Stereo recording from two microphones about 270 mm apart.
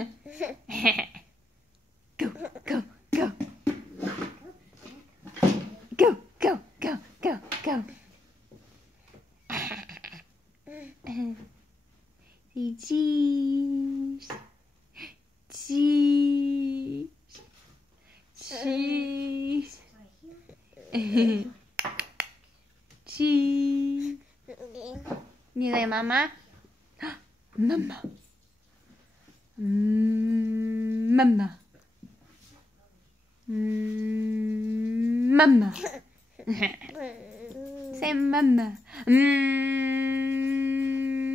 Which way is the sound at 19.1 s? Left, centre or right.
Right.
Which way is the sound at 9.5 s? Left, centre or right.
Centre.